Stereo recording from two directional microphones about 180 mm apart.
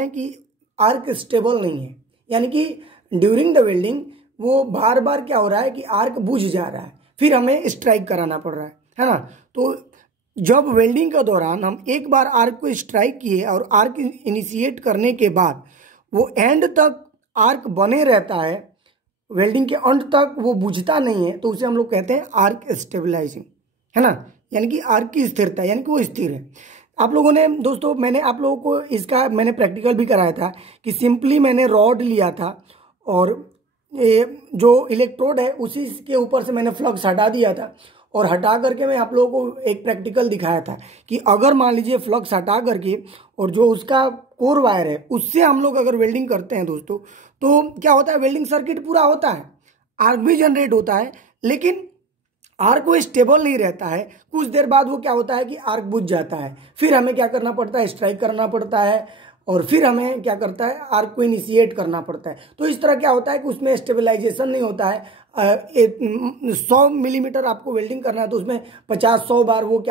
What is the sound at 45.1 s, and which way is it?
A woman's voice, 40° right (ahead or behind).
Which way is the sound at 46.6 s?
45° right (ahead or behind).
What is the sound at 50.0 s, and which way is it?
A woman's voice, 55° right (ahead or behind).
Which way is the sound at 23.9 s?
45° right (ahead or behind).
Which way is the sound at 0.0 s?
40° right (ahead or behind).